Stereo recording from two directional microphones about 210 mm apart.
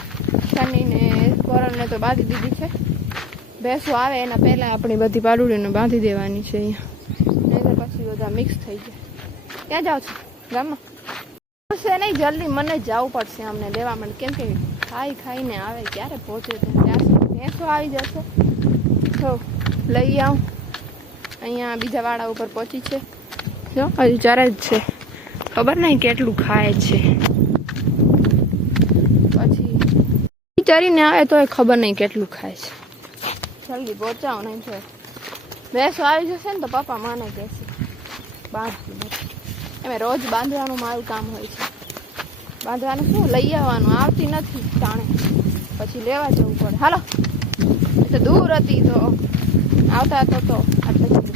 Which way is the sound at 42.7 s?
5° right (ahead or behind).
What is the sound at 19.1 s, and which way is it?
Speech, centre (ahead or behind).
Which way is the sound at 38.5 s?
5° right (ahead or behind).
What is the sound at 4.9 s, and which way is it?
Speech, 10° left (ahead or behind).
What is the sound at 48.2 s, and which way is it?
Speech, centre (ahead or behind).